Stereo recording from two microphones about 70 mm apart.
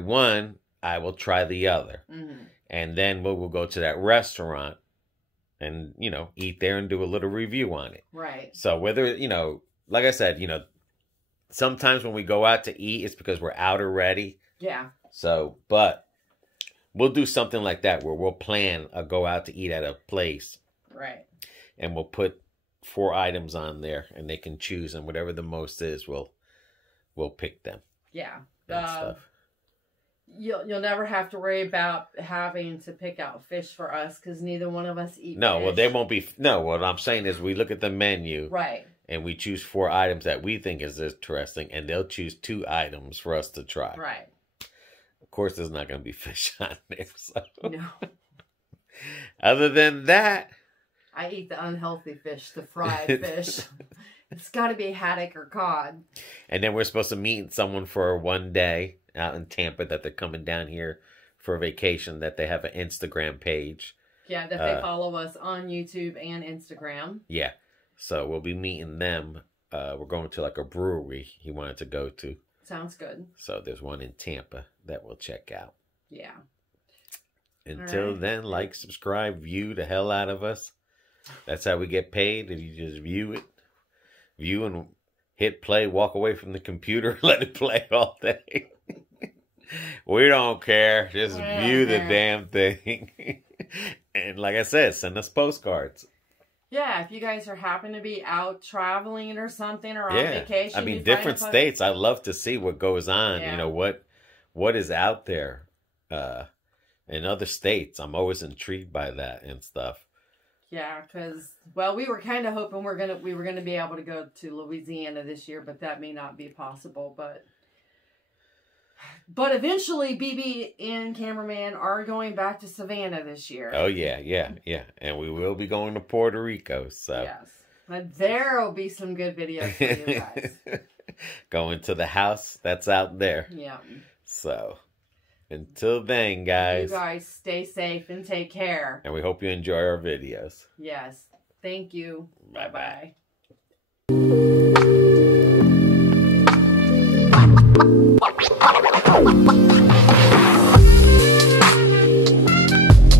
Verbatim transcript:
one, I will try the other. Mm-hmm. And then we'll, we'll go to that restaurant and, you know, eat there and do a little review on it. Right. So whether, you know, like I said, you know, sometimes when we go out to eat, it's because we're out already. Yeah. So, but we'll do something like that where we'll plan a go out to eat at a place. Right. And we'll put four items on there and they can choose, and whatever the most is, we'll we'll pick them. Yeah. And um, stuff. You'll you'll never have to worry about having to pick out fish for us because neither one of us eat no, fish. well, they won't be... No, what I'm saying is we look at the menu. Right. And we choose four items that we think is interesting, and they'll choose two items for us to try. Right. Of course, there's not going to be fish on there. So. No. Other than that... I eat the unhealthy fish, the fried fish. It's got to be haddock or cod. And then we're supposed to meet someone for one day out in Tampa that they're coming down here for a vacation, that they have an Instagram page. Yeah, that they uh, follow us on YouTube and Instagram. Yeah. So we'll be meeting them. Uh, we're going to like a brewery he wanted to go to. Sounds good. So there's one in Tampa that we'll check out. Yeah. Until right. then, like, subscribe, view the hell out of us. That's how we get paid. If you just view it, view and hit play, walk away from the computer, let it play all day. We don't care. Just yeah, view the yeah. damn thing. And like I said, send us postcards. Yeah, if you guys are happen to be out traveling or something or on yeah. vacation. I mean, different states. I'd love to see what goes on. Yeah. You know, what what is out there uh, in other states. I'm always intrigued by that and stuff. Yeah, because, well, we were kind of hoping we're gonna we were going to be able to go to Louisiana this year, but that may not be possible. But but eventually, B B and Cameraman are going back to Savannah this year. Oh, yeah, yeah, yeah. And we will be going to Puerto Rico. So yes, but there will be some good videos for you guys. Going to the house that's out there. Yeah. So... Until then, guys. You guys stay safe and take care. And we hope you enjoy our videos. Yes. Thank you. Bye-bye.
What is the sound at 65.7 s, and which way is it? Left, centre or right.
Speech, centre.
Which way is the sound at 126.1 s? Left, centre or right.
Left.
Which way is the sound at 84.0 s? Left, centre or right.
Centre.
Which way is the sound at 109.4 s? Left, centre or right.
Centre.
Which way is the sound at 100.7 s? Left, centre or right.
Left.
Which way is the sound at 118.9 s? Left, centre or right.
Left.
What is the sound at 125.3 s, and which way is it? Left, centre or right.
Speech, left.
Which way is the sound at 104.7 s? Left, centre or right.
Left.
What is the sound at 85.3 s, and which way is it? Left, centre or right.
Speech, left.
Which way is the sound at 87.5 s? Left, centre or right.
Centre.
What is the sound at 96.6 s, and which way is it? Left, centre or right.
Speech, centre.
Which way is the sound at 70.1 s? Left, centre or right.
Left.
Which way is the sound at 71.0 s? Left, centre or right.
Left.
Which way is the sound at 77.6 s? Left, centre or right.
Centre.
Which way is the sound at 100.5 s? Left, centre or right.
Centre.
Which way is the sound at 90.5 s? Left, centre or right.
Centre.